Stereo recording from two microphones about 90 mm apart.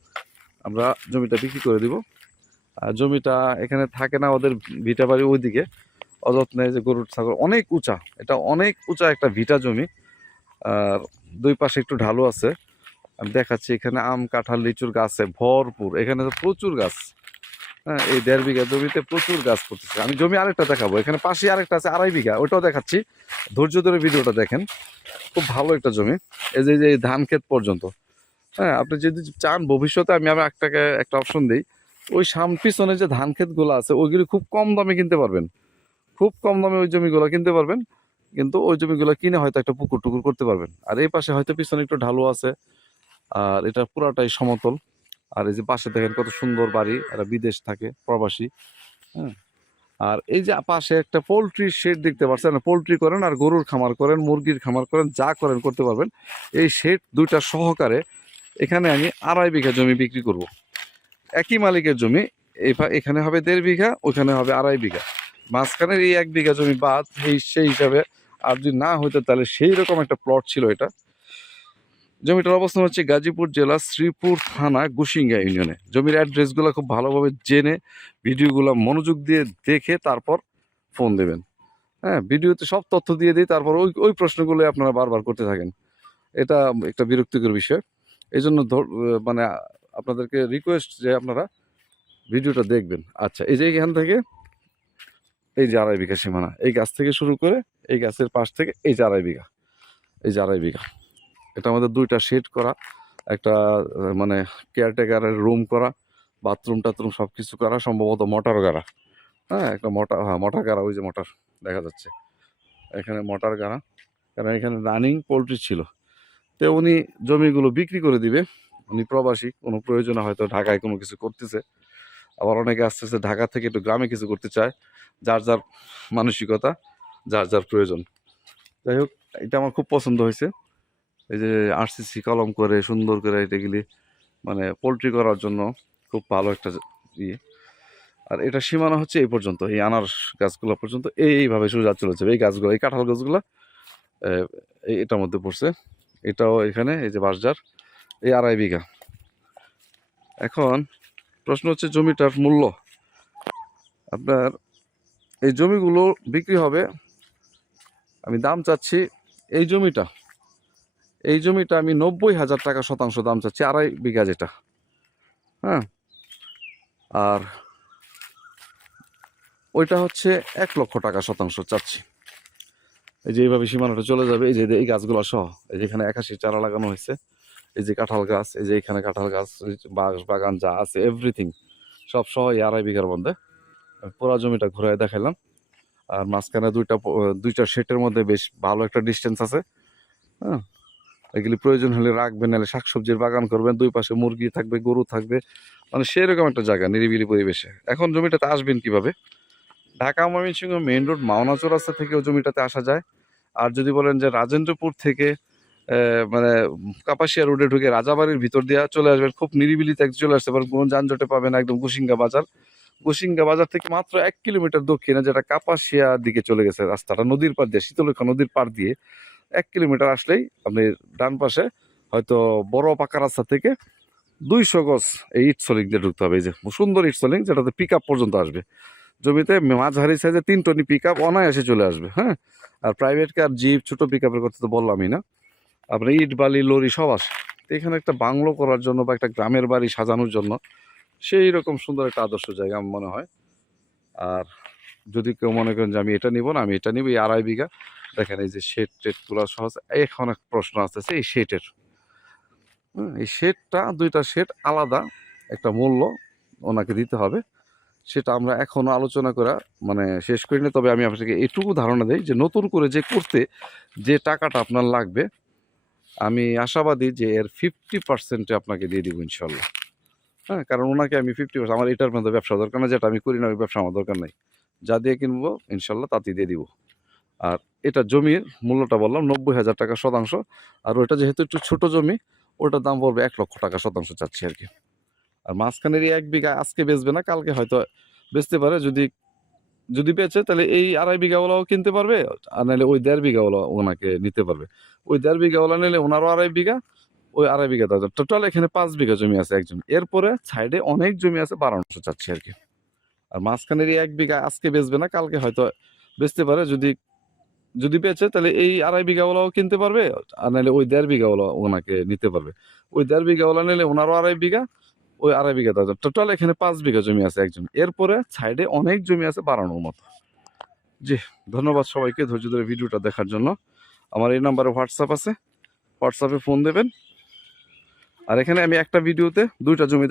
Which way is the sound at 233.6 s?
50° right (ahead or behind).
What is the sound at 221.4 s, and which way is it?
Speech, 45° right (ahead or behind).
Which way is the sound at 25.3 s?
50° left (ahead or behind).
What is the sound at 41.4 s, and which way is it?
Speech, 85° right.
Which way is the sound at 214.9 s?
35° right (ahead or behind).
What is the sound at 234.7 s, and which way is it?
Speech, 40° right (ahead or behind).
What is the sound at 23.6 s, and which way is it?
Speech, 30° left (ahead or behind).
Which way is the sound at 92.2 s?
40° right (ahead or behind).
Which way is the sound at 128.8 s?
35° right (ahead or behind).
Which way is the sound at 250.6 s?
10° right (ahead or behind).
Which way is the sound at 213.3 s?
20° right (ahead or behind).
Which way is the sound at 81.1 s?
40° right (ahead or behind).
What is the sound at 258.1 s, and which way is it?
Speech, 40° right (ahead or behind).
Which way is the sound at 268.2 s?
5° right (ahead or behind).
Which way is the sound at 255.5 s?
45° right (ahead or behind).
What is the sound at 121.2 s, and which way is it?
Speech, 25° left (ahead or behind).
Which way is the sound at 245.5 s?
20° left (ahead or behind).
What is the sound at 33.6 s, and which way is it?
Speech, 65° right (ahead or behind).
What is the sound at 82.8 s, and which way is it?
Speech, 40° right (ahead or behind).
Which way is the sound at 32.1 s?
45° right (ahead or behind).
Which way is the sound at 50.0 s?
90° right.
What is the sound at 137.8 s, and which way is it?
Speech, 5° left (ahead or behind).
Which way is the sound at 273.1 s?
20° left (ahead or behind).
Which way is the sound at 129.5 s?
20° right (ahead or behind).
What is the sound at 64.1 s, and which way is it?
Speech, 25° left (ahead or behind).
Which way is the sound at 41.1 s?
50° right (ahead or behind).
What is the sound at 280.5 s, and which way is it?
Speech, 40° right (ahead or behind).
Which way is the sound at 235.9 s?
Centre (ahead or behind).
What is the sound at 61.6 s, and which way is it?
Speech, centre (ahead or behind).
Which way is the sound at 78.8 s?
25° right (ahead or behind).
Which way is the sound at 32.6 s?
65° right (ahead or behind).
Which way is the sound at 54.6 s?
10° right (ahead or behind).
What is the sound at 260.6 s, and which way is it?
Speech, centre (ahead or behind).